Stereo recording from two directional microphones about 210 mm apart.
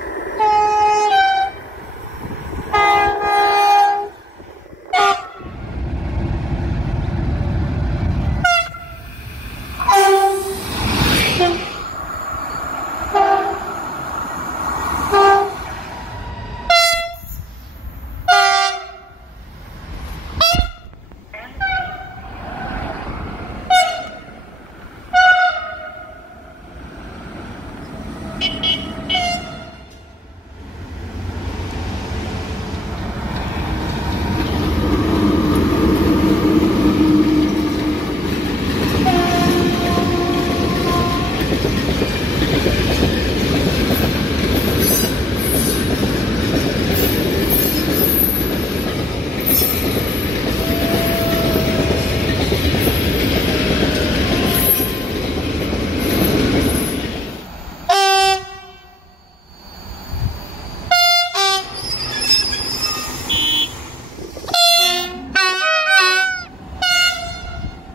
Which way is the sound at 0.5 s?
Centre (ahead or behind).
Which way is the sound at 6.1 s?
Centre (ahead or behind).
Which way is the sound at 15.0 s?
10° right (ahead or behind).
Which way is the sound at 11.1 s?
35° right (ahead or behind).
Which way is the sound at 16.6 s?
Centre (ahead or behind).